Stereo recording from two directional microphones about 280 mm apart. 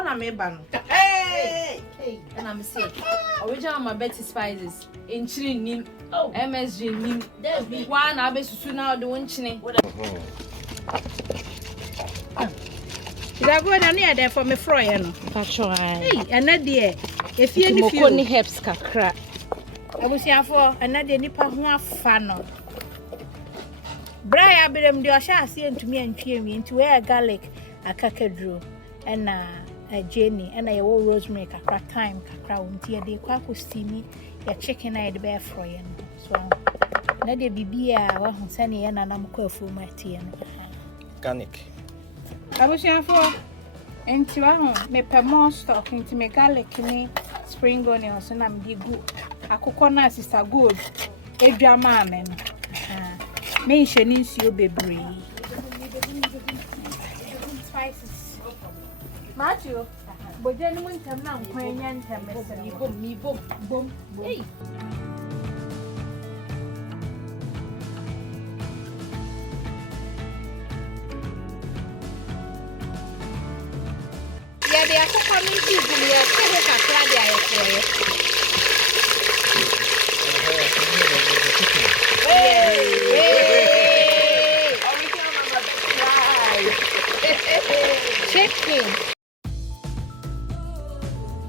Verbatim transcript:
I'm a ban. Hey! Hey! And I'm saying, original my Betty Spices in Chile Nim. Oh, M S G Nim. There's be one I bet soon now the one chine. Is that good on here there for me fry? That's right. Hey, and that dear. If you need any helps, crack. I was here for another nipper who are fan. Bray, I be them do a shall see to me and cheer me into where garlic, a cacadrew, and a Jenny, and I old rosemary, a crack time, cacao, tea, they quack with steamy, a chicken I bear frying. So, let there be beer, one sunny, and I'm quite full my tea and garlic. I was here for and to me per more stock into me garlic in spring onions and I'm be good. A coconut is a good. A drama man. Mention is your baby. Spices. Matthew, but then when come now, when you come, you boom, me boom, boom, boom. Yeah, they are coming to you. They are coming to Claudia. Hey! Hey! Chicken.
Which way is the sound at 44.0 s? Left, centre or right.
Left.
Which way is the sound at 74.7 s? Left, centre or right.
Left.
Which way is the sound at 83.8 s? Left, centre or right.
Left.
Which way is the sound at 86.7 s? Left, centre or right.
Centre.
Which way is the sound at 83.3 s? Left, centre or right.
Left.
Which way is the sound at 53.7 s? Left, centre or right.
Left.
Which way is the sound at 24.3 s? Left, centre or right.
Left.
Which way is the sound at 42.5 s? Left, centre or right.
Left.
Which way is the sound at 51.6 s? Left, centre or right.
Left.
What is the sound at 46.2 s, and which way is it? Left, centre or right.
A woman's voice, left.